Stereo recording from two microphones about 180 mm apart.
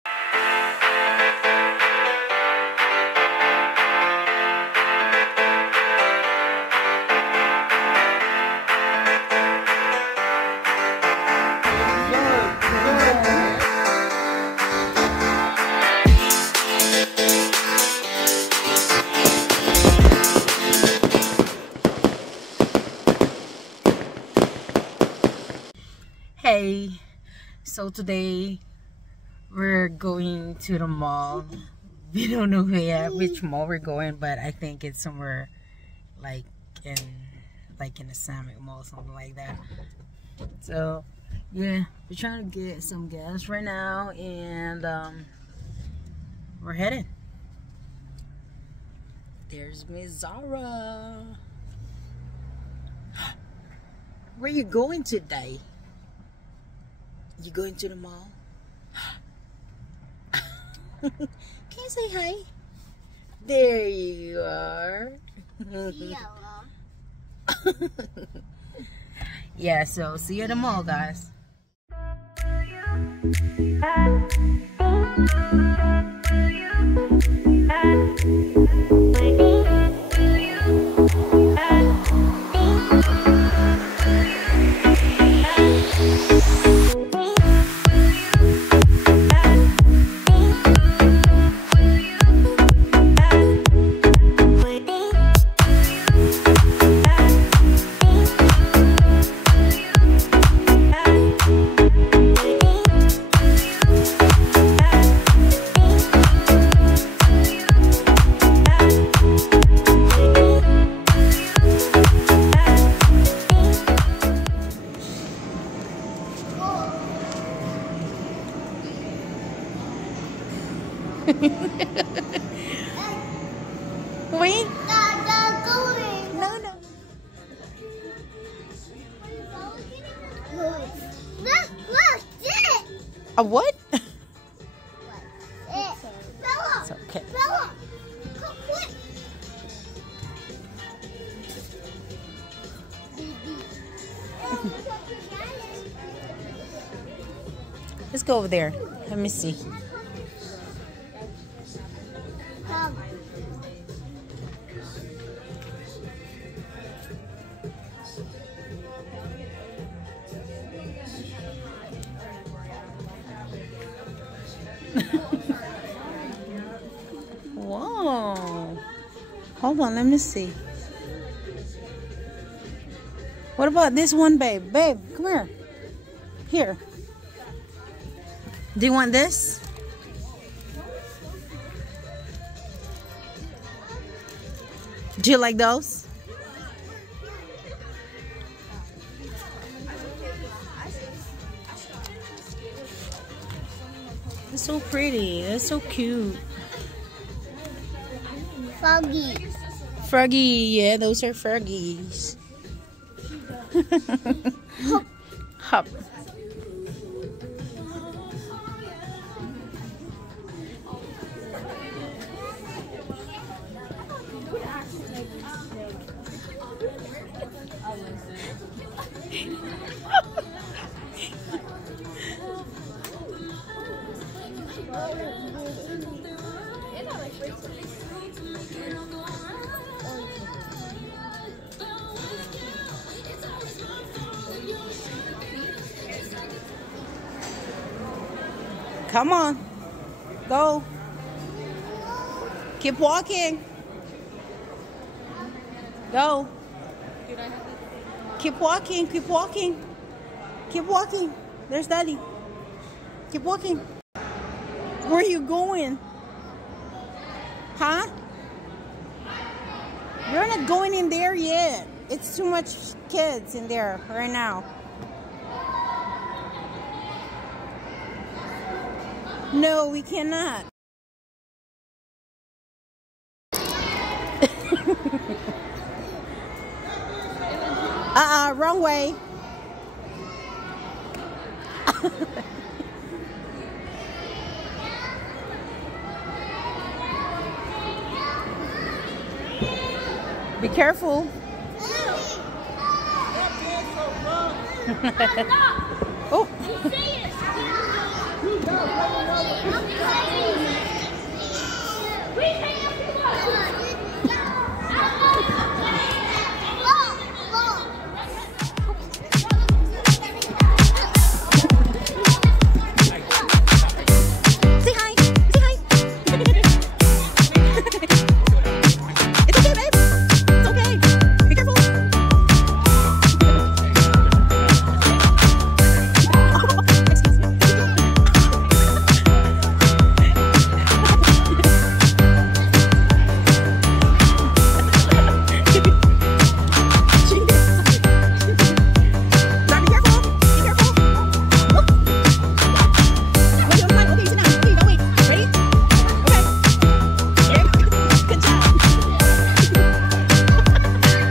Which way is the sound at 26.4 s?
5° right (ahead or behind).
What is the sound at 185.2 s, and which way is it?
Speech, 15° right (ahead or behind).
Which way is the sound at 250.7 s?
20° right (ahead or behind).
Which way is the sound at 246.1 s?
5° right (ahead or behind).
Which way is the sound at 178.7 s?
20° right (ahead or behind).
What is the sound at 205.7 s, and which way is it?
Speech, 5° right (ahead or behind).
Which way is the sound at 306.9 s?
5° right (ahead or behind).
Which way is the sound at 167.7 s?
Centre (ahead or behind).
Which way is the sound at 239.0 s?
10° right (ahead or behind).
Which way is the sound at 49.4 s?
25° left (ahead or behind).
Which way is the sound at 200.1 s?
20° right (ahead or behind).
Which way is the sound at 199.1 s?
65° right (ahead or behind).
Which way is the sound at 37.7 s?
5° right (ahead or behind).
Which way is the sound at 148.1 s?
10° right (ahead or behind).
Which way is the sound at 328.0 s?
Centre (ahead or behind).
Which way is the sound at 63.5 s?
20° left (ahead or behind).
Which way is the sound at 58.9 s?
20° left (ahead or behind).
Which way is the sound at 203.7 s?
5° right (ahead or behind).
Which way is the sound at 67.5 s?
20° left (ahead or behind).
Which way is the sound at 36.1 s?
Centre (ahead or behind).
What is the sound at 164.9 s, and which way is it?
Music, 5° left (ahead or behind).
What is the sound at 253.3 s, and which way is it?
Speech, 10° right (ahead or behind).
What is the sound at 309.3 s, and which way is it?
Music, centre (ahead or behind).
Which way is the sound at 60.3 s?
20° left (ahead or behind).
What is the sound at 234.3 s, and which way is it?
Music, 30° left (ahead or behind).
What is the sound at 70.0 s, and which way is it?
A woman's voice, 5° right (ahead or behind).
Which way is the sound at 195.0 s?
10° right (ahead or behind).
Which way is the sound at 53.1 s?
20° left (ahead or behind).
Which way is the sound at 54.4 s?
20° left (ahead or behind).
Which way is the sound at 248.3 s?
5° right (ahead or behind).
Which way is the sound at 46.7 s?
5° left (ahead or behind).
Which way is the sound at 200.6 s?
45° right (ahead or behind).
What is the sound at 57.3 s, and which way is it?
Speech, 20° left (ahead or behind).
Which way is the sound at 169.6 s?
15° right (ahead or behind).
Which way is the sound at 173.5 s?
5° right (ahead or behind).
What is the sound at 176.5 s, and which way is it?
Speech, 25° right (ahead or behind).